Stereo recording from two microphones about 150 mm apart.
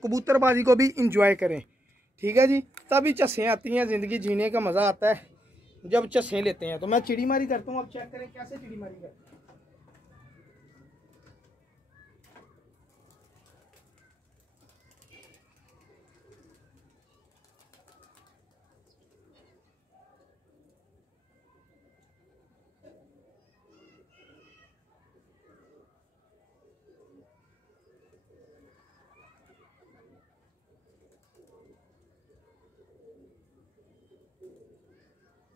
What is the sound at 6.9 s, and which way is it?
Speech, 80° left.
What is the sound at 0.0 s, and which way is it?
Speech, 20° right (ahead or behind).